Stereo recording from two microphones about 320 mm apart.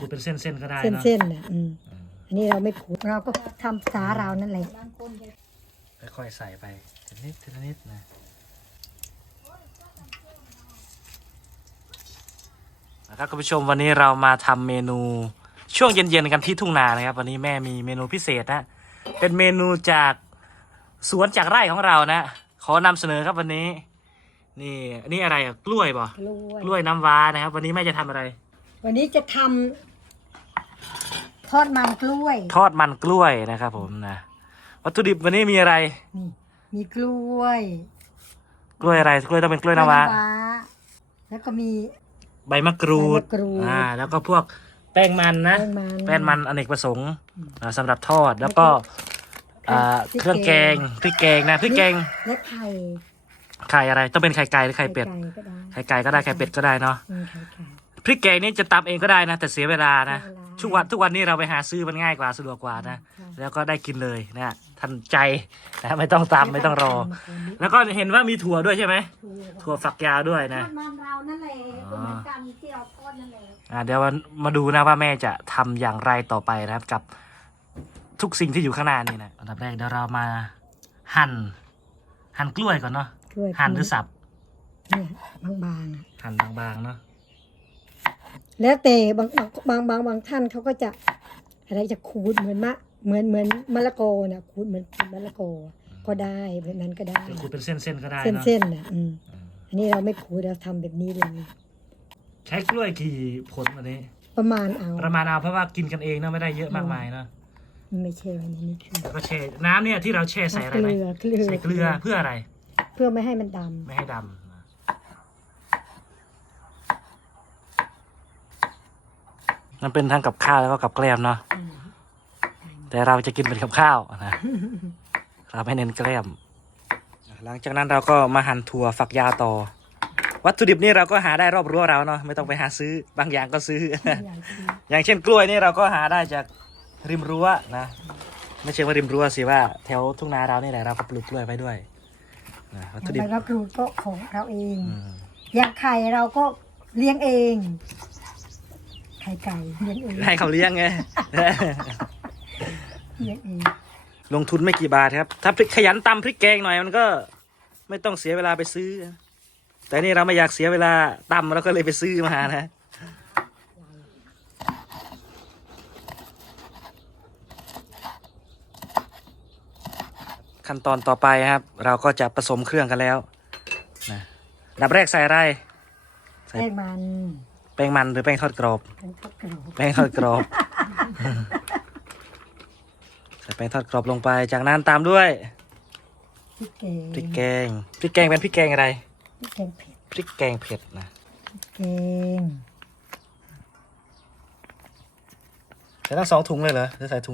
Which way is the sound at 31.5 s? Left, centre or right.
Centre.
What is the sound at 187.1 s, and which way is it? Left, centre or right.
Speech, centre.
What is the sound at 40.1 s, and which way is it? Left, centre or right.
Speech, centre.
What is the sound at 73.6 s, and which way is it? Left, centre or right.
Speech, centre.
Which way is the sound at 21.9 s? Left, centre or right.
Centre.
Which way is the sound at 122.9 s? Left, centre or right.
Centre.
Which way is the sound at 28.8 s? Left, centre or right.
Left.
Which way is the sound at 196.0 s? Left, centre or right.
Centre.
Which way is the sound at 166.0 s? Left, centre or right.
Centre.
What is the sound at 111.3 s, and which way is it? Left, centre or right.
Chopping, centre.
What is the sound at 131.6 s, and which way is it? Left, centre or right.
A man's voice, centre.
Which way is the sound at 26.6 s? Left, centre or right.
Centre.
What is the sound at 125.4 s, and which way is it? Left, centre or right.
Speech, centre.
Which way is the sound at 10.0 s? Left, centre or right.
Centre.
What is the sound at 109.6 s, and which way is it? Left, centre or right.
Speech, centre.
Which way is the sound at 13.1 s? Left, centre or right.
Centre.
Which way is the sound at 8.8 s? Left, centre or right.
Centre.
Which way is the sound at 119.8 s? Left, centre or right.
Centre.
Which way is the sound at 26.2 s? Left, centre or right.
Left.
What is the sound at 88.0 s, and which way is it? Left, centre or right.
Chopping, centre.